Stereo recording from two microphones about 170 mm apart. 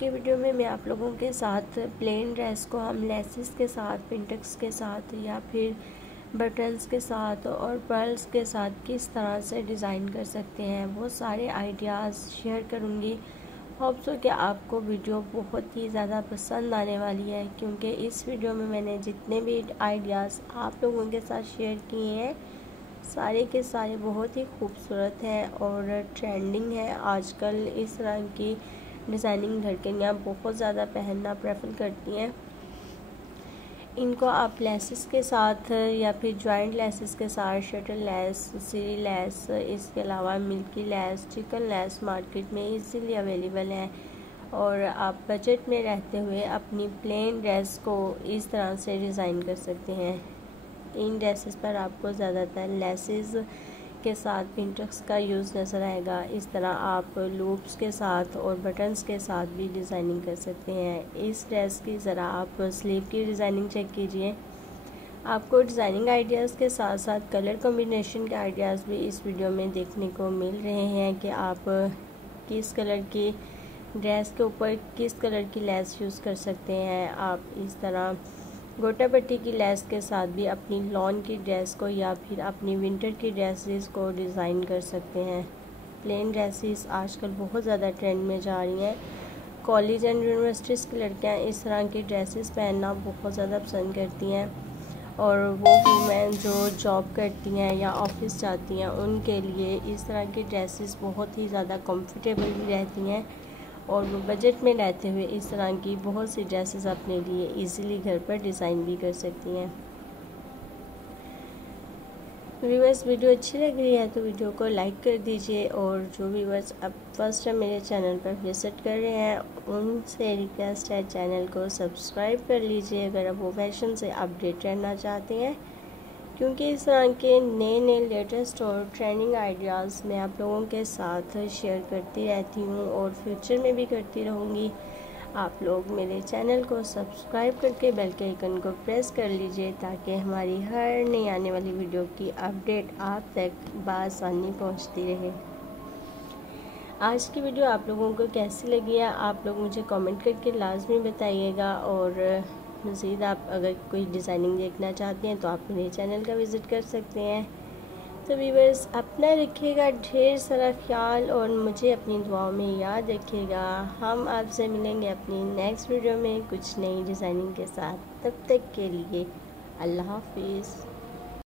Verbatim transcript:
की वीडियो में मैं आप लोगों के साथ प्लेन ड्रेस को हम लेसेस के साथ, पिंटक्स के साथ या फिर बटन्स के साथ और पर्ल्स के साथ किस तरह से डिज़ाइन कर सकते हैं वो सारे आइडियाज़ शेयर करूँगी। होप सो कि आपको वीडियो बहुत ही ज़्यादा पसंद आने वाली है, क्योंकि इस वीडियो में मैंने जितने भी आइडियाज़ आप लोगों के साथ शेयर किए हैं सारे के सारे बहुत ही खूबसूरत हैं और ट्रेंडिंग है। आजकल इस तरह की डिज़ाइनिंग लड़कियाँ बहुत ज़्यादा पहनना प्रेफर करती हैं। इनको आप लेसेस के साथ या फिर जॉइंट लेसेस के साथ, शटल लेस, सीरी लेस, इसके अलावा milky less, chicken less market में इजीली अवेलेबल है और आप बजट में रहते हुए अपनी प्लेन ड्रेस को इस तरह से डिज़ाइन कर सकते हैं। इन ड्रेसेस पर आपको ज़्यादातर लेसेस के साथ पिंटक्स का यूज़ नज़र आएगा। इस तरह आप लूप्स के साथ और बटन्स के साथ भी डिज़ाइनिंग कर सकते हैं। इस ड्रेस की ज़रा आप स्लीव की डिज़ाइनिंग चेक कीजिए। आपको डिज़ाइनिंग आइडियाज़ के साथ साथ कलर कॉम्बिनेशन के आइडियाज़ भी इस वीडियो में देखने को मिल रहे हैं कि आप किस कलर की ड्रेस के ऊपर किस कलर की लेस यूज़ कर सकते हैं। आप इस तरह गोटा पट्टी की लेस के साथ भी अपनी लॉन की ड्रेस को या फिर अपनी विंटर की ड्रेसेस को डिज़ाइन कर सकते हैं। प्लेन ड्रेसेस आजकल बहुत ज़्यादा ट्रेंड में जा रही हैं। कॉलेज एंड यूनिवर्सिटीज़ की लड़कियां इस तरह की ड्रेसेस पहनना बहुत ज़्यादा पसंद करती हैं और वो वुमेन जो जॉब करती हैं या ऑफिस जाती हैं उनके लिए इस तरह की ड्रेसेस बहुत ही ज़्यादा कंफर्टेबल भी रहती हैं और वो बजट में रहते हुए इस तरह की बहुत सी ड्रेसेस अपने लिए इजीली घर पर डिज़ाइन भी कर सकती हैं। व्यूअर्स, वीडियो अच्छी लग रही है तो वीडियो को लाइक कर दीजिए और जो व्यूअर्स अब फर्स्ट टाइम मेरे चैनल पर विजिट कर रहे हैं उनसे रिक्वेस्ट है चैनल को सब्सक्राइब कर लीजिए अगर आप वो फैशन से अपडेट रहना चाहते हैं, क्योंकि इस तरह के नए नए लेटेस्ट और ट्रेंडिंग आइडियाज़ मैं आप लोगों के साथ शेयर करती रहती हूँ और फ्यूचर में भी करती रहूँगी। आप लोग मेरे चैनल को सब्सक्राइब करके बेल के आइकन को प्रेस कर लीजिए ताकि हमारी हर नई आने वाली वीडियो की अपडेट आप तक बआसानी पहुँचती रहे। आज की वीडियो आप लोगों को कैसी लगी है आप लोग मुझे कमेंट करके लाजमी बताइएगा और मज़ीद आप अगर कोई डिज़ाइनिंग देखना चाहते हैं तो आप मेरे चैनल का विज़िट कर सकते हैं। तो व्यूअर्स, अपना रखिएगा ढेर सारा ख्याल और मुझे अपनी दुआओं में याद रखिएगा। हम आपसे मिलेंगे अपनी नेक्स्ट वीडियो में कुछ नई डिज़ाइनिंग के साथ। तब तक के लिए अल्लाह हाफिज़।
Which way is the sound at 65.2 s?
15° left (ahead or behind).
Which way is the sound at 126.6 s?
15° left (ahead or behind).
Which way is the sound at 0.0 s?
15° left (ahead or behind).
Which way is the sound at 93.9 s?
15° left (ahead or behind).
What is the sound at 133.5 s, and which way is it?
A woman's voice, 10° left (ahead or behind).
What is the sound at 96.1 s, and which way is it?
Speech, 10° left (ahead or behind).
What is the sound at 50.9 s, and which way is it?
A woman's voice, 10° left (ahead or behind).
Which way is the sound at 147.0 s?
15° left (ahead or behind).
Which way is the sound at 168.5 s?
15° left (ahead or behind).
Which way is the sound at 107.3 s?
15° left (ahead or behind).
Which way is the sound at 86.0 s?
15° left (ahead or behind).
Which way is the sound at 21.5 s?
15° left (ahead or behind).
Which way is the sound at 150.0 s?
15° left (ahead or behind).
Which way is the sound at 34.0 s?
15° left (ahead or behind).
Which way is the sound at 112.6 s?
15° left (ahead or behind).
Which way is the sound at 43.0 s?
10° left (ahead or behind).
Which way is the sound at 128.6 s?
20° left (ahead or behind).